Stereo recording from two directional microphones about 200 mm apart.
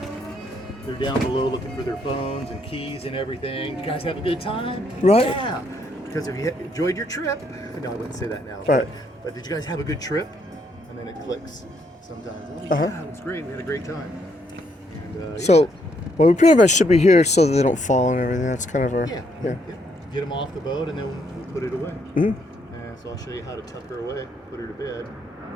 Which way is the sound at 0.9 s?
25° left (ahead or behind).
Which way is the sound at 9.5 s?
20° left (ahead or behind).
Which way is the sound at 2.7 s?
30° left (ahead or behind).